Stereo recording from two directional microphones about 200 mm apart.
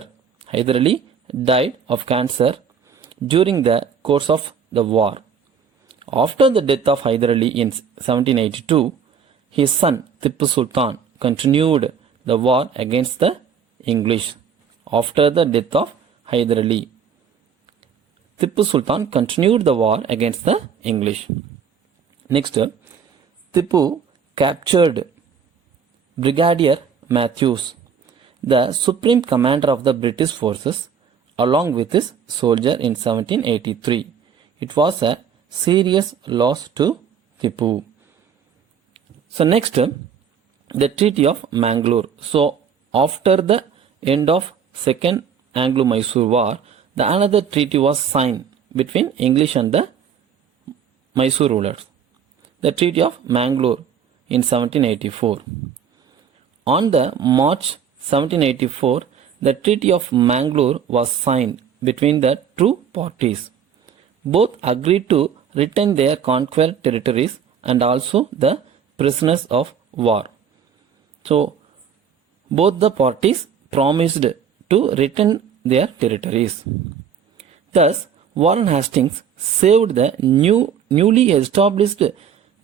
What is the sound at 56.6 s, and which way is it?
Speech, 30° right (ahead or behind).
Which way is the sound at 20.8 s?
30° right (ahead or behind).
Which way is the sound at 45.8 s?
30° right (ahead or behind).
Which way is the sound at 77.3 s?
35° right (ahead or behind).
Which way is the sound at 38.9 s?
25° right (ahead or behind).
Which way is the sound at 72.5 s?
30° right (ahead or behind).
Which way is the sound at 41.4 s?
30° right (ahead or behind).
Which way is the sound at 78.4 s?
35° right (ahead or behind).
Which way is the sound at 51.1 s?
30° right (ahead or behind).